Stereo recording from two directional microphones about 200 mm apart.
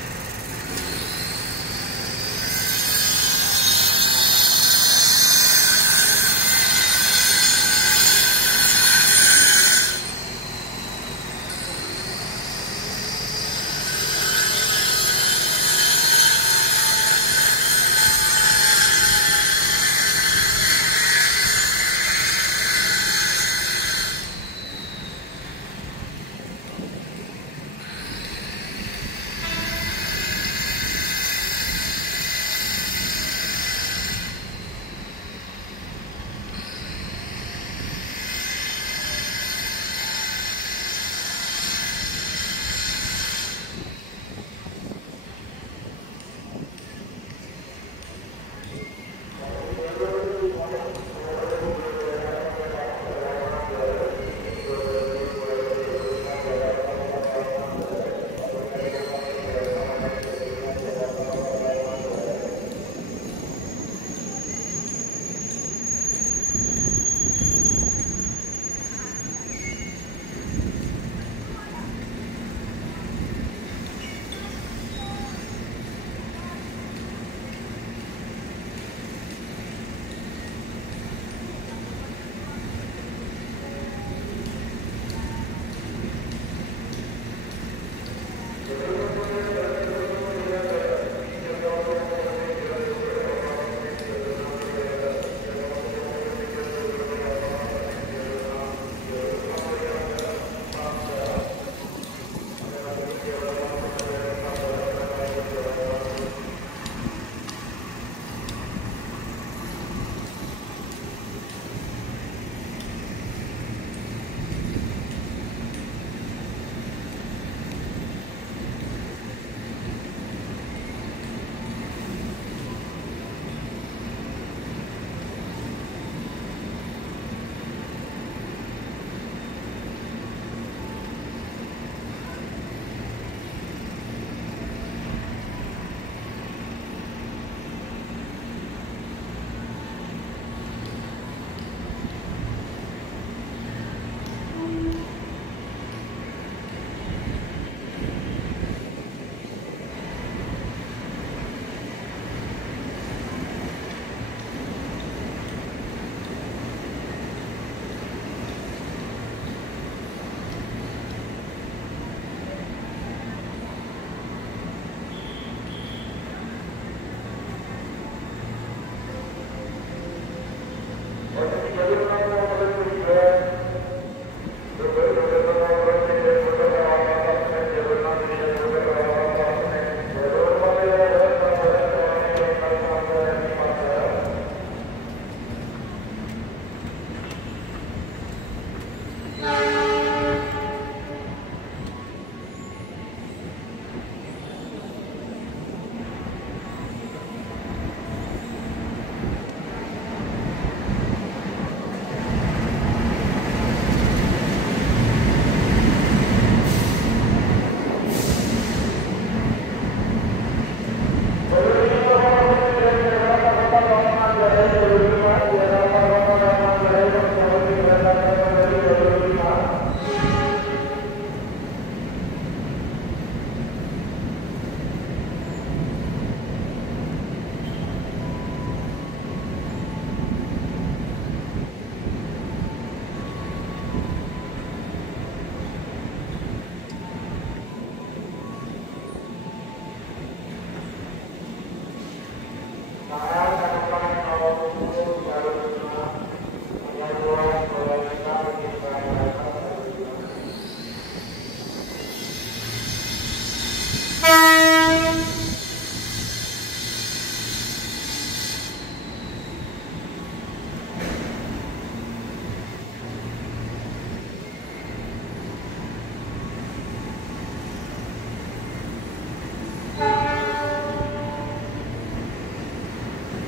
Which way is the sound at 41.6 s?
45° left (ahead or behind).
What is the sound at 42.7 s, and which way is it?
Train, 45° left (ahead or behind).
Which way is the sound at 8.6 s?
10° left (ahead or behind).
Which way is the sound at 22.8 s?
55° left (ahead or behind).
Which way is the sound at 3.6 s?
30° right (ahead or behind).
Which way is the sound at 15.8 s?
30° left (ahead or behind).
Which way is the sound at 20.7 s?
50° left (ahead or behind).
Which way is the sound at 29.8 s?
50° left (ahead or behind).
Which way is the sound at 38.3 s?
40° left (ahead or behind).